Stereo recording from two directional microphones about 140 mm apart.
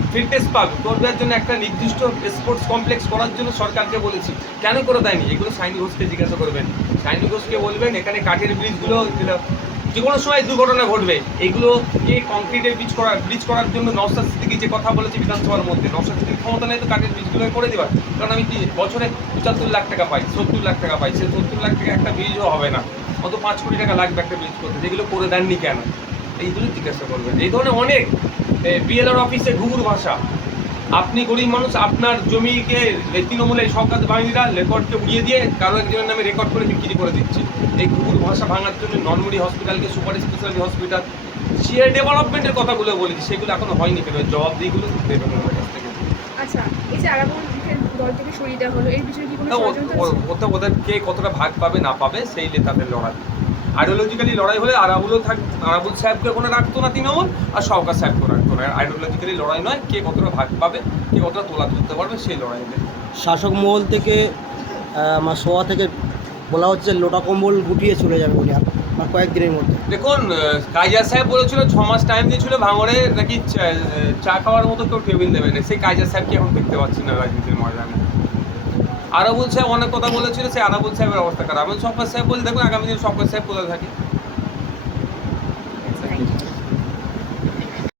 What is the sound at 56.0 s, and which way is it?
Speech, 15° right (ahead or behind).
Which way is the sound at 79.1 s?
Centre (ahead or behind).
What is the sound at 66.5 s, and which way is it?
A man's voice, 40° right (ahead or behind).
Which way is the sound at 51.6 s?
Centre (ahead or behind).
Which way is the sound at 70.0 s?
Centre (ahead or behind).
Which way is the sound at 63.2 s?
45° right (ahead or behind).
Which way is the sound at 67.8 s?
60° right (ahead or behind).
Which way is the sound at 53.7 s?
5° left (ahead or behind).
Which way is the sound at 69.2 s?
90° right.